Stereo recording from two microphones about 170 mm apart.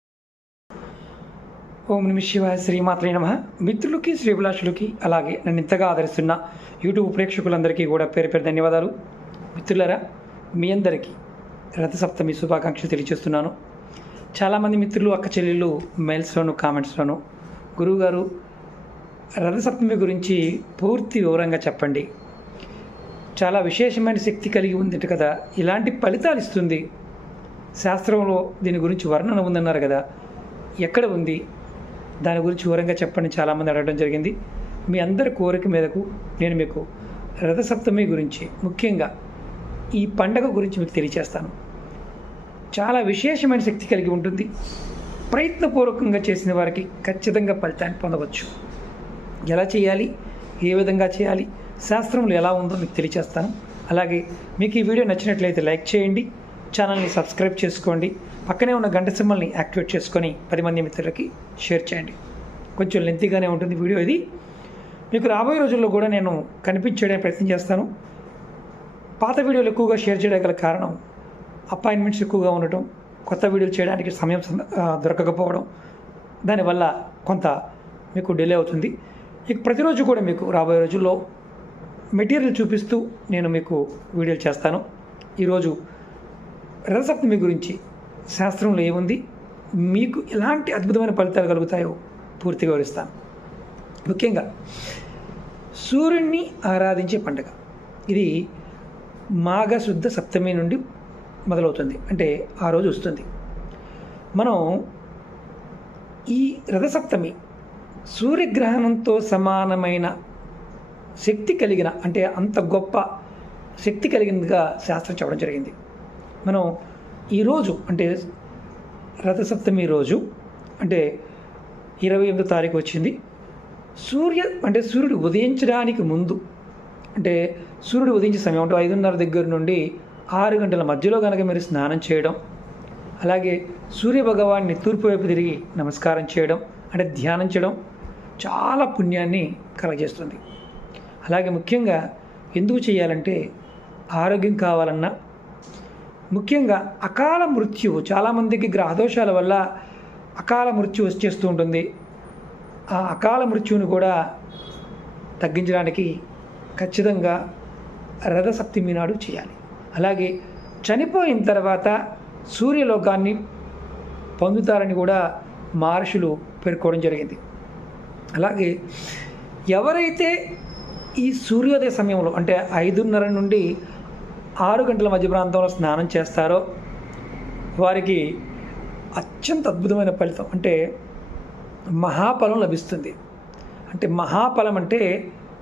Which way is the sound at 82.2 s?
5° left (ahead or behind).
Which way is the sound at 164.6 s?
5° left (ahead or behind).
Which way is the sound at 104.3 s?
5° left (ahead or behind).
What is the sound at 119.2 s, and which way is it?
A man's voice, 5° left (ahead or behind).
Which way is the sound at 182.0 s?
Centre (ahead or behind).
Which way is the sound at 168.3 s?
5° left (ahead or behind).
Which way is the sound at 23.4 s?
10° left (ahead or behind).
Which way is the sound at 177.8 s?
5° left (ahead or behind).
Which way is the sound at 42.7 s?
5° left (ahead or behind).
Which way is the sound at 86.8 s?
5° left (ahead or behind).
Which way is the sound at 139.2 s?
5° left (ahead or behind).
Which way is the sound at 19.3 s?
5° left (ahead or behind).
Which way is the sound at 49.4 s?
5° left (ahead or behind).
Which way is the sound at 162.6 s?
5° left (ahead or behind).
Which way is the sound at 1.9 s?
5° left (ahead or behind).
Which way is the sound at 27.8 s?
10° left (ahead or behind).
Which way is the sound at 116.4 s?
5° left (ahead or behind).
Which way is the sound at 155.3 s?
5° left (ahead or behind).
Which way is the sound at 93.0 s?
5° left (ahead or behind).